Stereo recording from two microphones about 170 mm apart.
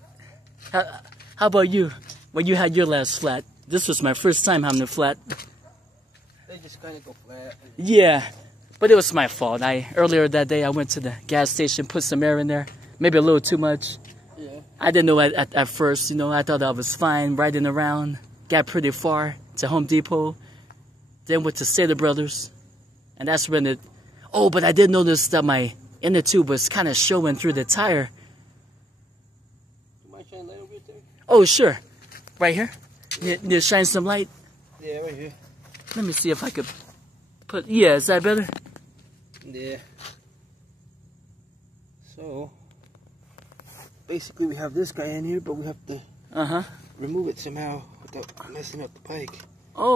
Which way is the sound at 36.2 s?
5° right (ahead or behind).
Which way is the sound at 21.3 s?
20° right (ahead or behind).